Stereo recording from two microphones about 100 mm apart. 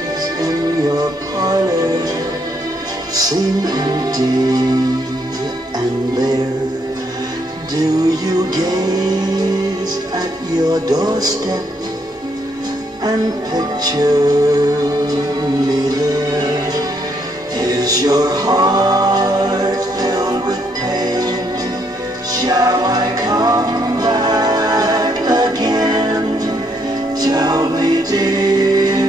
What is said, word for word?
In your parlor seem empty, and there do you gaze at your doorstep and picture me there? Is your heart filled with pain? Shall I come back again? Tell me, dear.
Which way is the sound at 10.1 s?
40° right (ahead or behind).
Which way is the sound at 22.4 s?
40° right (ahead or behind).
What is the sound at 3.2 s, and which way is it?
Music, 40° right (ahead or behind).